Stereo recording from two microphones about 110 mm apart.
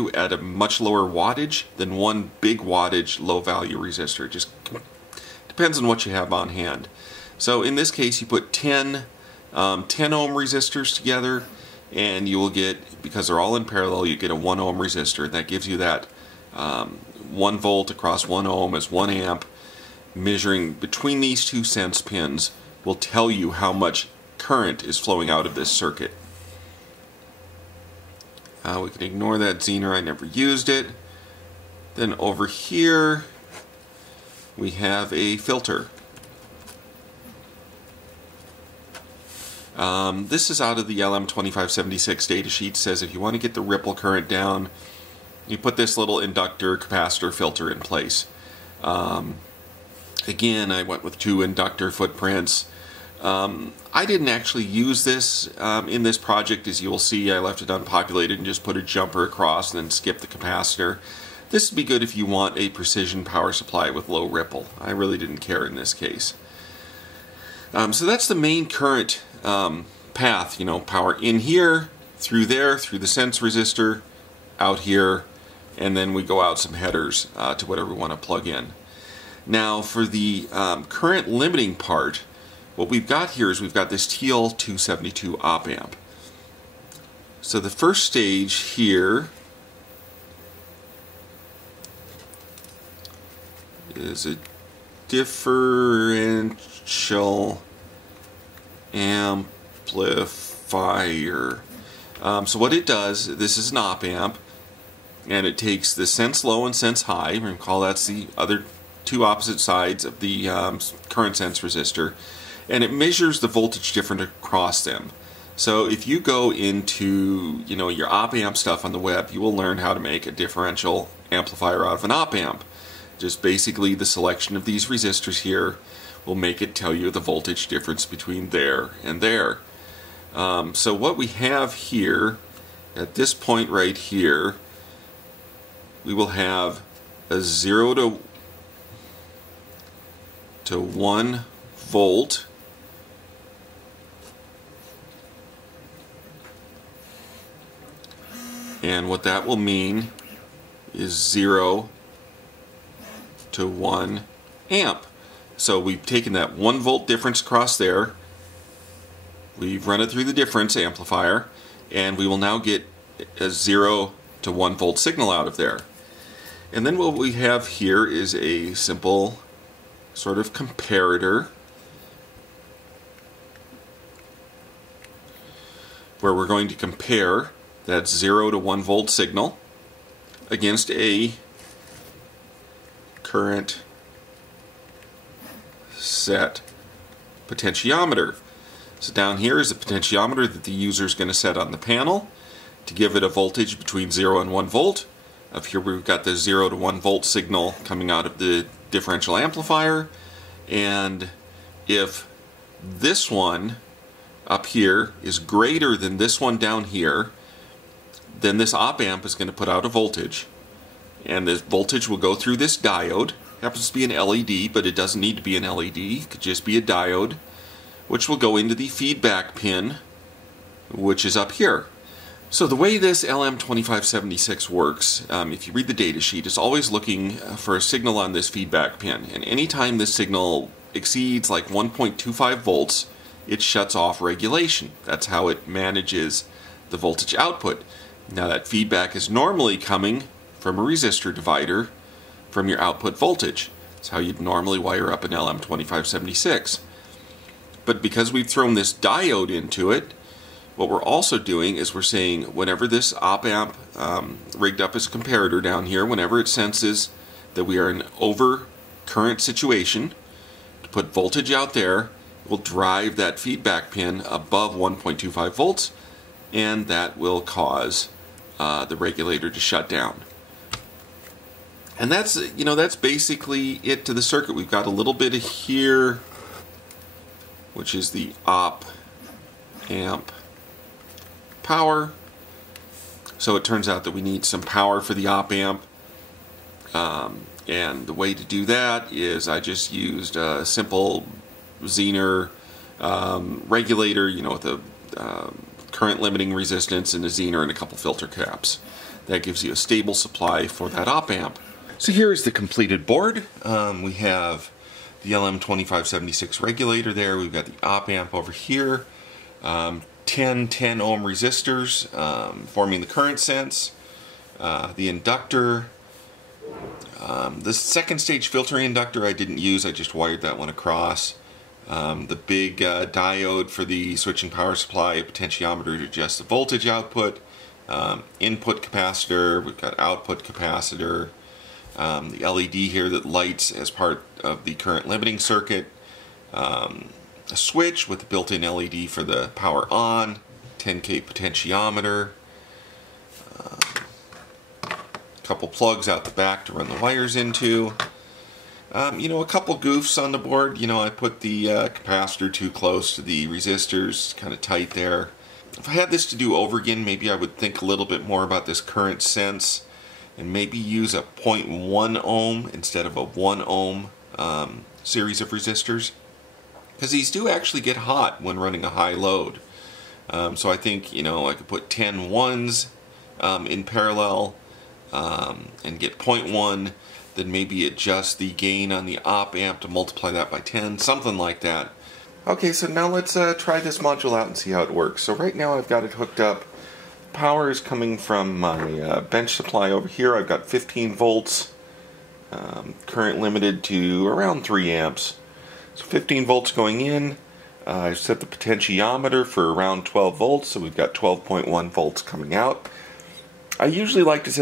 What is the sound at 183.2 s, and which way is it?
Speech, centre (ahead or behind).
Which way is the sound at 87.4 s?
Centre (ahead or behind).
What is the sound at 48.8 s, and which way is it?
Speech, 10° left (ahead or behind).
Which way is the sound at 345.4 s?
35° left (ahead or behind).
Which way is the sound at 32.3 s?
10° left (ahead or behind).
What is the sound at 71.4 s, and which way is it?
Speech, centre (ahead or behind).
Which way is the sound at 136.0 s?
5° left (ahead or behind).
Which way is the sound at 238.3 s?
5° left (ahead or behind).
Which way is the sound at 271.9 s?
5° left (ahead or behind).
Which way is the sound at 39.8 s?
5° left (ahead or behind).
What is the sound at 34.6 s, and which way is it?
Speech, 10° left (ahead or behind).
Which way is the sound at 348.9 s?
35° left (ahead or behind).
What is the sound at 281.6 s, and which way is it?
Speech, 5° left (ahead or behind).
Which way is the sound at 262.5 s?
5° left (ahead or behind).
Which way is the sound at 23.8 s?
5° left (ahead or behind).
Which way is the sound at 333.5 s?
35° left (ahead or behind).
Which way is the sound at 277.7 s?
5° left (ahead or behind).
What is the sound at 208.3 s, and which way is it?
Speech, 5° left (ahead or behind).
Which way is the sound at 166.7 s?
5° left (ahead or behind).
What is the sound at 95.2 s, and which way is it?
Speech, centre (ahead or behind).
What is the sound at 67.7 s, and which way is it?
Speech, 5° left (ahead or behind).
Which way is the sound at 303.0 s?
35° left (ahead or behind).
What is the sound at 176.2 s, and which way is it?
Speech, 5° left (ahead or behind).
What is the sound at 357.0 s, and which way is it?
Speech, 35° left (ahead or behind).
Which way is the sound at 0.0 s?
5° left (ahead or behind).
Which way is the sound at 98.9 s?
Centre (ahead or behind).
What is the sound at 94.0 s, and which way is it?
Speech, centre (ahead or behind).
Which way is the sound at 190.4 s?
5° left (ahead or behind).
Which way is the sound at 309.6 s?
40° left (ahead or behind).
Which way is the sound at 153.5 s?
5° left (ahead or behind).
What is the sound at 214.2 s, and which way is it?
Speech, 5° left (ahead or behind).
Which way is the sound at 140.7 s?
5° left (ahead or behind).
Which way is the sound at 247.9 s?
5° left (ahead or behind).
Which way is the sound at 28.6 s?
10° left (ahead or behind).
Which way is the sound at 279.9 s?
5° left (ahead or behind).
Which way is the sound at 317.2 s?
35° left (ahead or behind).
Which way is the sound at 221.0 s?
5° left (ahead or behind).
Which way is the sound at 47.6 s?
10° left (ahead or behind).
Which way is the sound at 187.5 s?
Centre (ahead or behind).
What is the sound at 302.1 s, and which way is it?
Speech, 55° left (ahead or behind).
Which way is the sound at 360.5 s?
35° left (ahead or behind).